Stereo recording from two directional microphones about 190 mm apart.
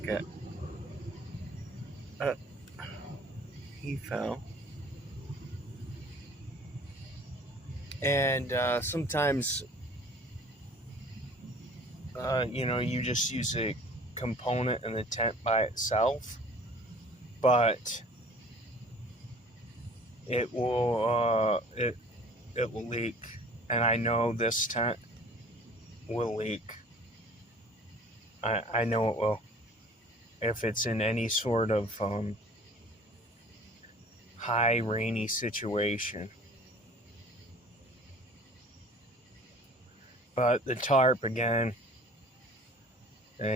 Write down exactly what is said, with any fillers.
Okay. Uh, he fell. And uh, sometimes, uh, you know, you just use a component in the tent by itself, but it will uh, it it will leak, and I know this tent will leak. I I know it will. If it's in any sort of um, high rainy situation. But the tarp again,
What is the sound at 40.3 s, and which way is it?
Speech, 40° left (ahead or behind).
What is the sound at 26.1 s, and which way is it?
Speech, 30° left (ahead or behind).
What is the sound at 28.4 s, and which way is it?
Speech, 35° left (ahead or behind).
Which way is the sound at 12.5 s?
30° left (ahead or behind).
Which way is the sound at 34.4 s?
35° left (ahead or behind).